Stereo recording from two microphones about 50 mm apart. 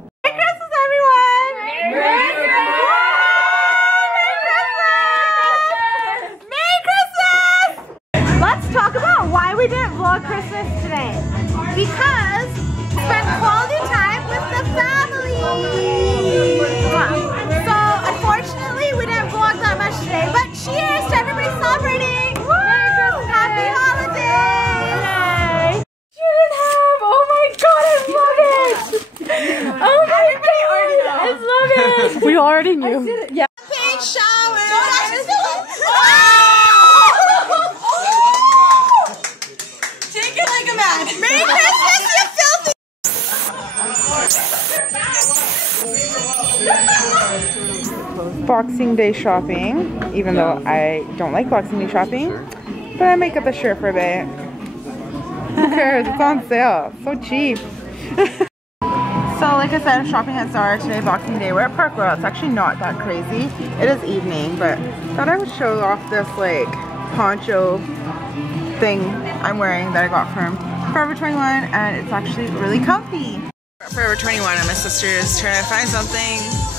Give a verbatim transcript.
Merry Christmas, everyone! Merry, Merry Christmas! Christmas! Merry Christmas! Merry Christmas! Let's talk about why we didn't vlog Christmas today. Because we spent quality time with the family. So unfortunately, we didn't vlog that much today. But cheers to everybody celebrating! Woo! Happy holidays! Oh my god, I love it! Oh my Everybody god, already knows. I love it! We already knew. I did it. Yeah. Okay, shower! Don't actually do it! Oh! Take it like a man! Merry Christmas, you filthy! Boxing Day shopping, even though I don't like Boxing Day shopping, but I might get the shirt for a bit. Who cares? It's on sale. So cheap. So like I said, I'm shopping at Zara today, Boxing Day. We're at Park Royal. It's actually not that crazy. It is evening, but thought I would show off this like poncho thing I'm wearing that I got from Forever twenty-one, and it's actually really comfy. Forever twenty-one and my sister's trying to find something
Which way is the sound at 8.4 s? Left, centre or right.
Centre.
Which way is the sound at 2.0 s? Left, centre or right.
Right.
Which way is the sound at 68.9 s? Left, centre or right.
Centre.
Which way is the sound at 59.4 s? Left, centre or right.
Left.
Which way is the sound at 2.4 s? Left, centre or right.
Right.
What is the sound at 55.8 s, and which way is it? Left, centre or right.
A woman's voice, centre.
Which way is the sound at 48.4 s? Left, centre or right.
Centre.